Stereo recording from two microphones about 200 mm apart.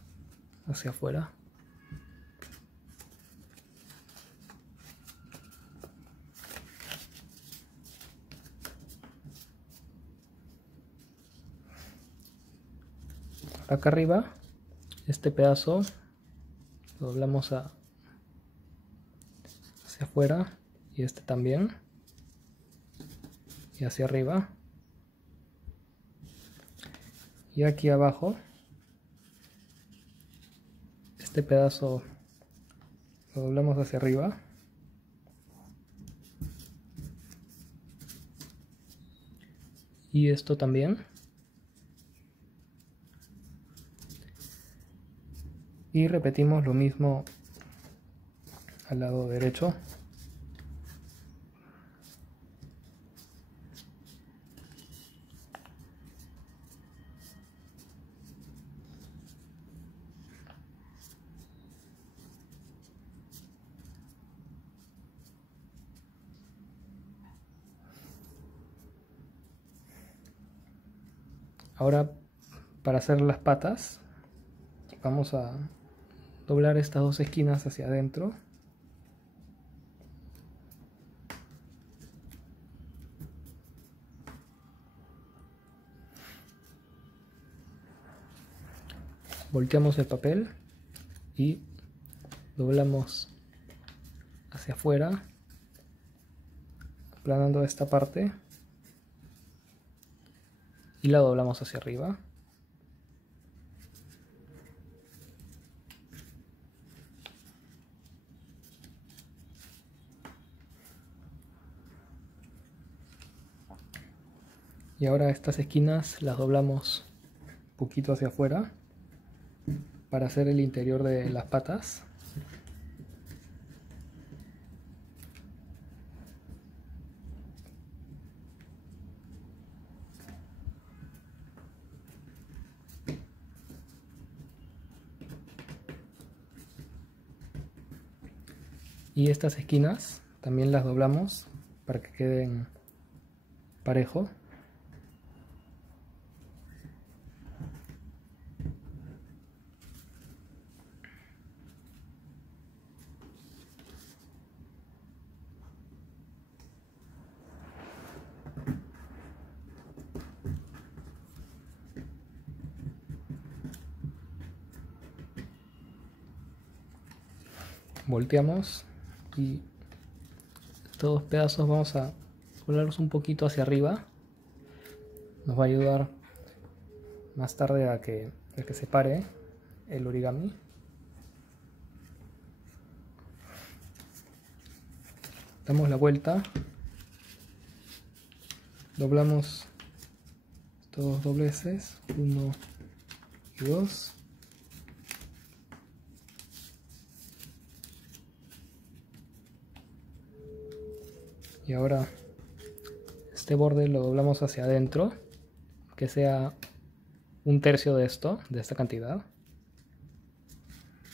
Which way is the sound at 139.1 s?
5° right (ahead or behind).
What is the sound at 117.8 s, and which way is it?
Speech, 10° right (ahead or behind).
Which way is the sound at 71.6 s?
5° right (ahead or behind).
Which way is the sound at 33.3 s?
5° right (ahead or behind).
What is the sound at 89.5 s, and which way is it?
Speech, 5° right (ahead or behind).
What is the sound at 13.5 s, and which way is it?
Speech, 10° right (ahead or behind).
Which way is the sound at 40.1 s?
Centre (ahead or behind).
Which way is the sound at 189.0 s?
Centre (ahead or behind).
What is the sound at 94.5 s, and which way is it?
Speech, 5° right (ahead or behind).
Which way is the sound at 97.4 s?
10° right (ahead or behind).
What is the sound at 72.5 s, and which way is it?
Speech, 5° right (ahead or behind).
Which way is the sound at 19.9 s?
Centre (ahead or behind).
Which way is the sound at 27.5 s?
10° right (ahead or behind).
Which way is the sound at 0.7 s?
5° right (ahead or behind).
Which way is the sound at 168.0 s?
5° right (ahead or behind).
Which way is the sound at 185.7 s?
Centre (ahead or behind).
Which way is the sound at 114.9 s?
5° right (ahead or behind).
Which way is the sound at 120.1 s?
5° right (ahead or behind).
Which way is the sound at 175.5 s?
25° right (ahead or behind).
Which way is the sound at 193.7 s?
15° right (ahead or behind).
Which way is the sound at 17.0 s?
5° right (ahead or behind).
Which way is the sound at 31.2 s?
Centre (ahead or behind).